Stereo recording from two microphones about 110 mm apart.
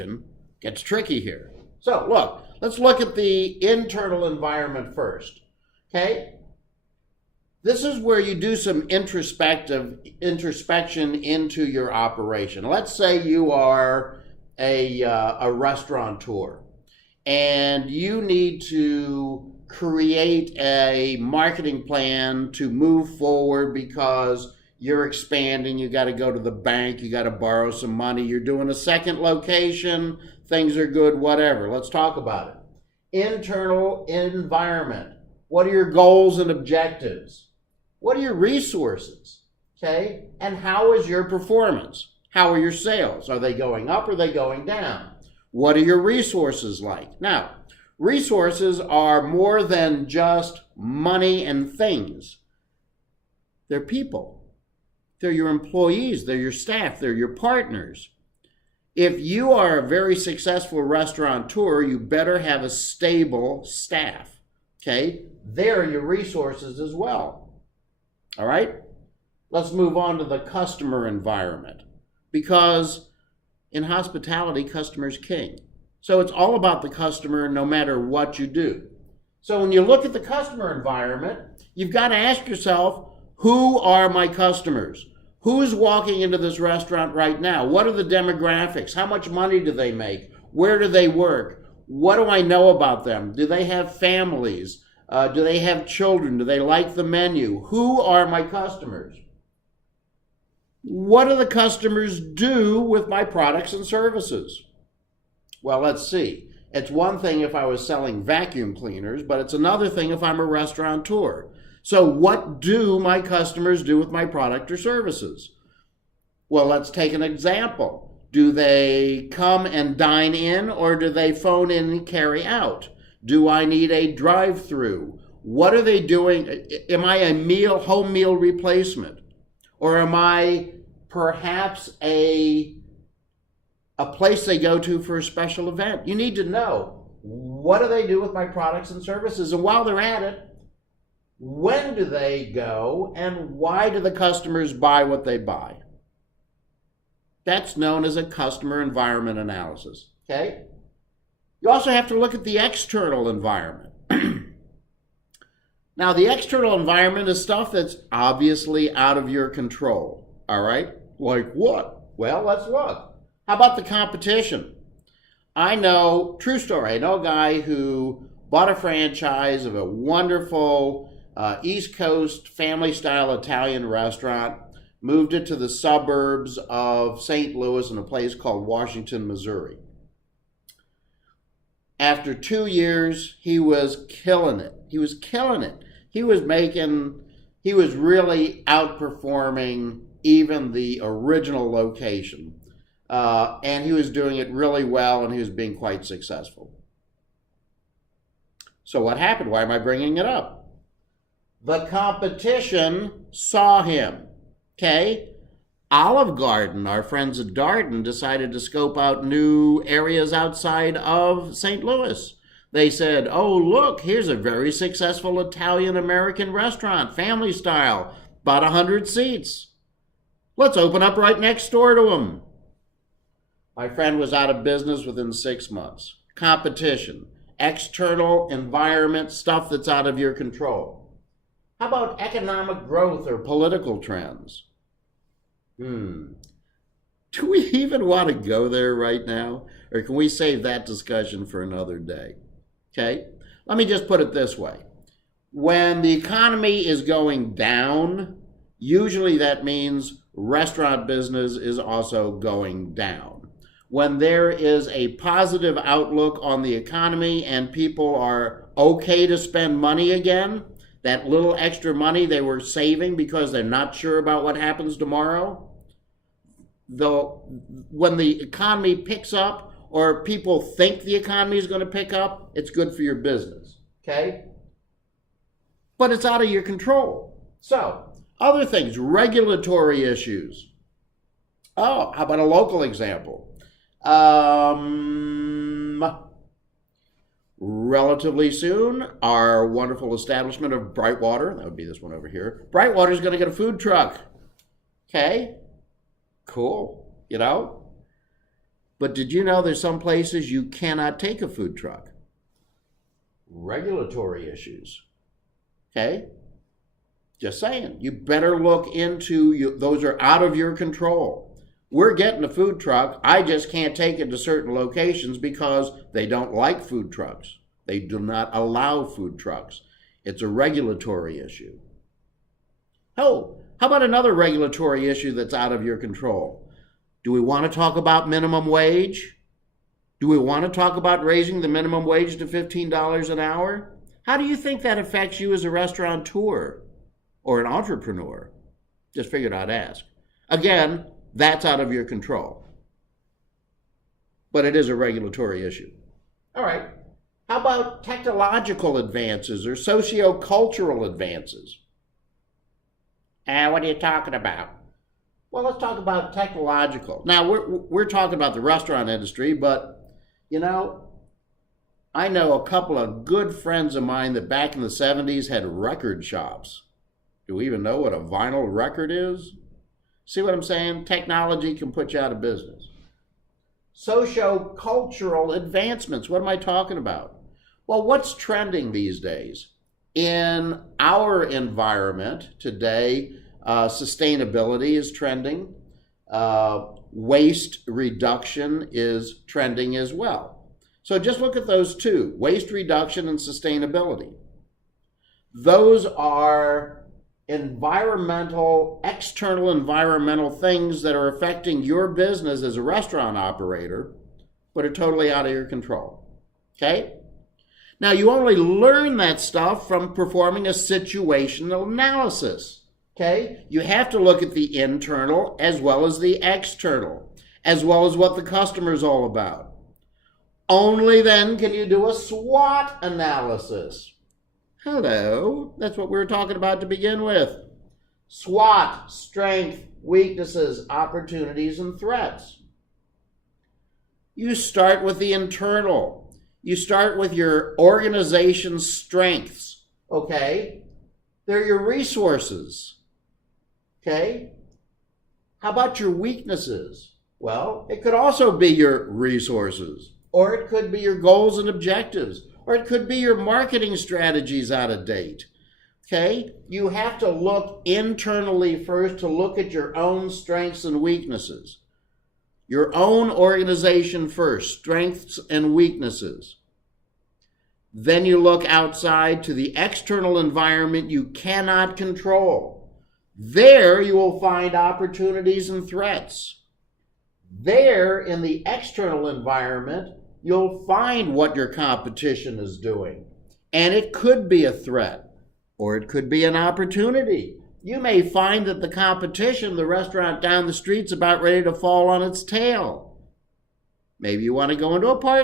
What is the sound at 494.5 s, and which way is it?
Speech, 15° right (ahead or behind).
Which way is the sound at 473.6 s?
20° right (ahead or behind).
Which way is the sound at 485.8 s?
15° right (ahead or behind).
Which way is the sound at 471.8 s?
15° right (ahead or behind).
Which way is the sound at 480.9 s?
15° right (ahead or behind).